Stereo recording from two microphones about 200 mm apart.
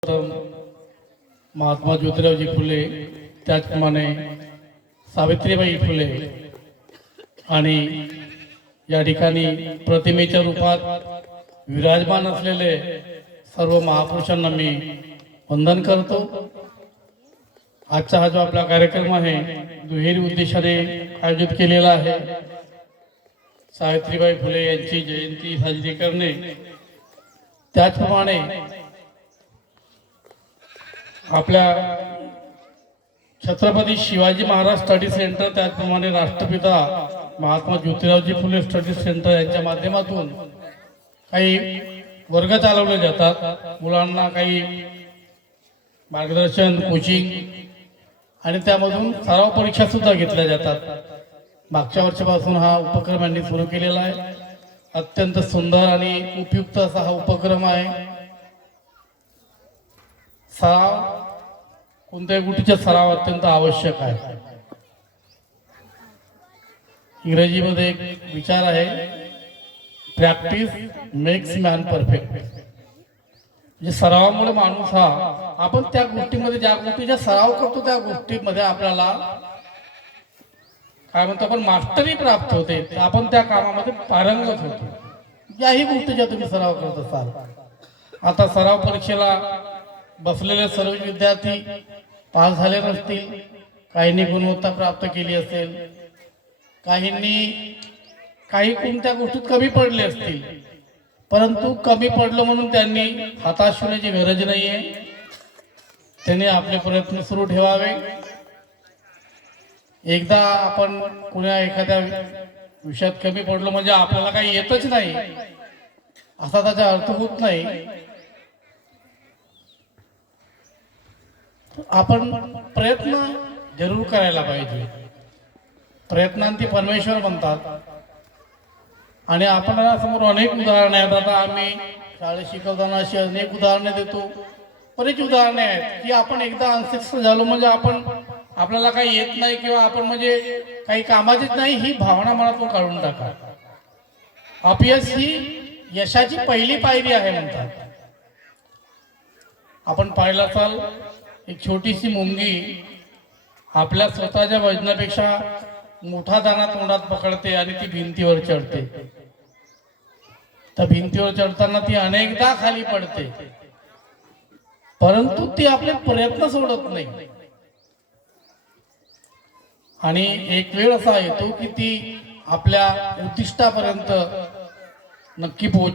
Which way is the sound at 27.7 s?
45° left (ahead or behind).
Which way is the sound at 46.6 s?
45° left (ahead or behind).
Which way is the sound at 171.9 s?
50° left (ahead or behind).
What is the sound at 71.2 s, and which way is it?
A man's voice, 50° left (ahead or behind).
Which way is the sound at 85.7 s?
45° left (ahead or behind).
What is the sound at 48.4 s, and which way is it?
A man's voice, 45° left (ahead or behind).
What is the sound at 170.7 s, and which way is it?
A man's voice, 50° left (ahead or behind).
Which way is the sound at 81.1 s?
50° left (ahead or behind).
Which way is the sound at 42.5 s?
50° left (ahead or behind).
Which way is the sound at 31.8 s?
50° left (ahead or behind).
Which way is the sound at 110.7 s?
45° left (ahead or behind).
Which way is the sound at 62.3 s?
45° left (ahead or behind).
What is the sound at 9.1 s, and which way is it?
A man's voice, 45° left (ahead or behind).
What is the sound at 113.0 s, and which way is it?
A man's voice, 45° left (ahead or behind).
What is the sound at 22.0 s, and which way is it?
A man's voice, 45° left (ahead or behind).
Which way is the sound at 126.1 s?
50° left (ahead or behind).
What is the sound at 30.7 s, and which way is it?
Goat, 65° right (ahead or behind).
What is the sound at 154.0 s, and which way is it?
A man's voice, 45° left (ahead or behind).